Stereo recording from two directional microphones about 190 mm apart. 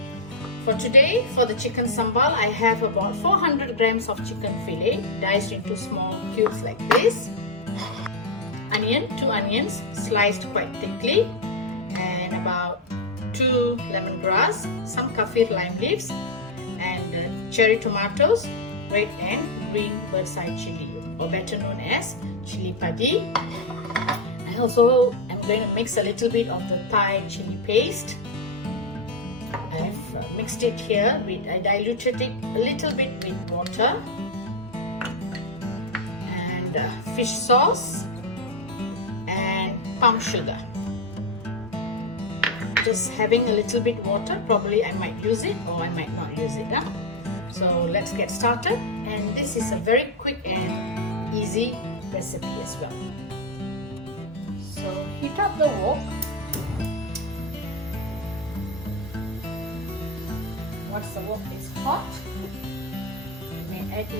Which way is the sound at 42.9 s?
35° left (ahead or behind).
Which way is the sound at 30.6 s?
40° left (ahead or behind).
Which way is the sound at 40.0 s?
35° left (ahead or behind).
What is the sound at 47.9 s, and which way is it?
Speech, 40° left (ahead or behind).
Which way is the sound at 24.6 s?
35° left (ahead or behind).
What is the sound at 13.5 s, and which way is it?
Speech, 35° left (ahead or behind).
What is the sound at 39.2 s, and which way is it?
Music, 40° left (ahead or behind).